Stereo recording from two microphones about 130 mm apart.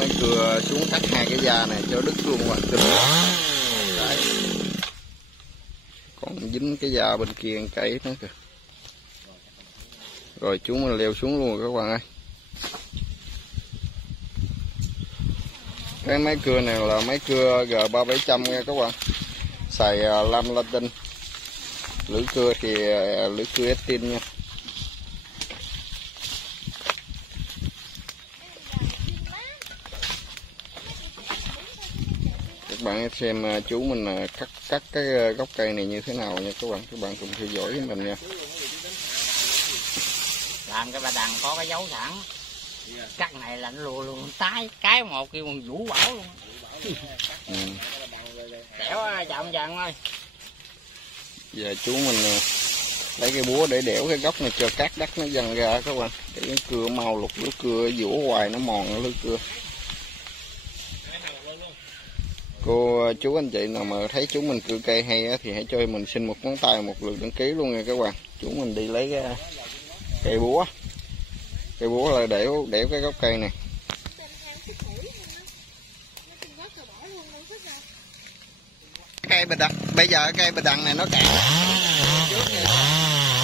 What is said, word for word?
Cưa xuống thắt hai cái da này cho đứt luôn các bạn. Đấy. Còn dính cái da bên kia cấy nữa kìa. Rồi chúng leo xuống luôn rồi các bạn ơi. Cái máy cưa này là máy cưa G ba bảy trăm nha các bạn. Xài lam Latin. Lưỡi cưa thì lưỡi cưa Estin nha. Các bạn xem chú mình cắt cắt cái gốc cây này như thế nào nha các bạn. Các bạn cùng theo dõi với mình nha. Làm cái bà đằng có cái dấu sẵn. Cắt này là nó lùa luôn tái cái một kêu còn vũ bảo luôn. Ừ. Đẻo chậm dần ơi. Giờ chú mình lấy cái búa để đẽo cái gốc này cho cát đất nó dần ra các bạn. Để cái cưa mau lục lưỡi cưa vỗ hoài nó mòn lưỡi cưa. Cô chú anh chị nào mà thấy chú mình cưa cây hay thì hãy cho mình xin một ngón tay một lượt đăng ký luôn nha các bạn. Chú mình đi lấy cái cây búa. Cây búa là đẽo đẽo cái gốc cây này. Cây bịch đằng, bây giờ cây bịch đằng này nó cạn.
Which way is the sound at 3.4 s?
Centre (ahead or behind).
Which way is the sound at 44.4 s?
5° right (ahead or behind).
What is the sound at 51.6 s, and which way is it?
Speech, centre (ahead or behind).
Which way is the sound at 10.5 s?
5° left (ahead or behind).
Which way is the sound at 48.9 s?
5° left (ahead or behind).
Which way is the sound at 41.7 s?
Centre (ahead or behind).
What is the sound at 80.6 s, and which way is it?
Speech, 20° left (ahead or behind).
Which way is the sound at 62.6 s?
10° left (ahead or behind).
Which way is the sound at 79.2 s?
10° left (ahead or behind).